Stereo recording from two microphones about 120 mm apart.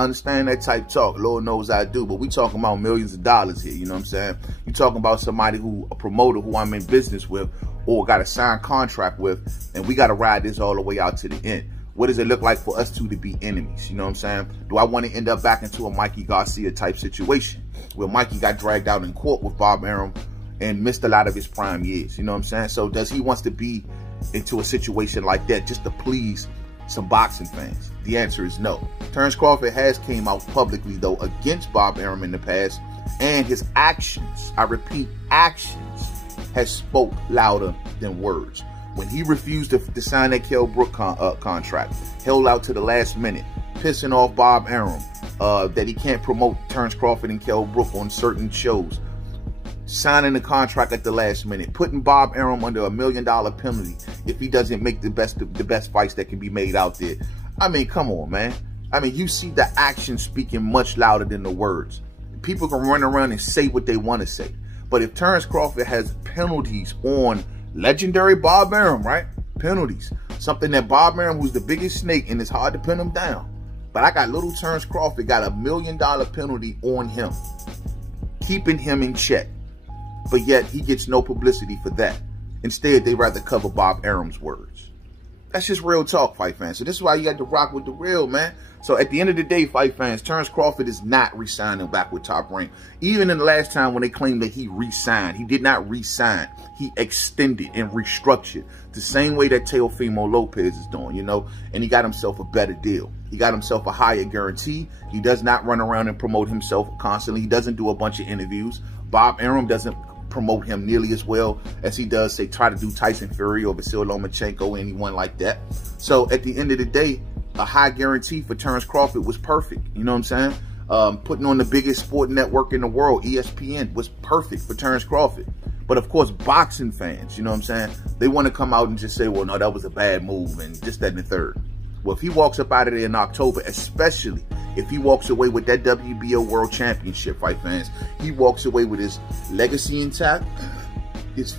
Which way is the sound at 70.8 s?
25° right (ahead or behind).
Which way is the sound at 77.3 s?
Centre (ahead or behind).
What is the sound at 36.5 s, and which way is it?
Speech, 35° right (ahead or behind).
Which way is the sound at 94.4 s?
25° right (ahead or behind).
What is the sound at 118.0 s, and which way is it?
Speech, 25° right (ahead or behind).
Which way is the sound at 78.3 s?
25° right (ahead or behind).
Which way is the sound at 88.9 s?
15° right (ahead or behind).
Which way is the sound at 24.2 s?
25° right (ahead or behind).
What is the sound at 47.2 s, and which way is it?
Speech, 25° right (ahead or behind).